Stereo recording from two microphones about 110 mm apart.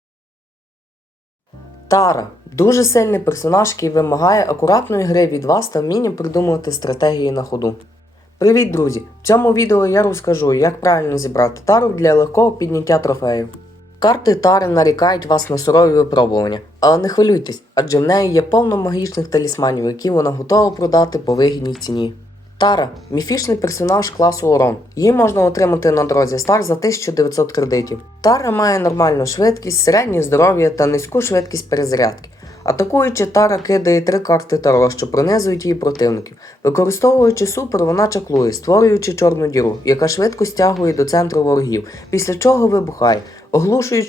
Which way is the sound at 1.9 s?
30° left (ahead or behind).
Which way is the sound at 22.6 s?
40° left (ahead or behind).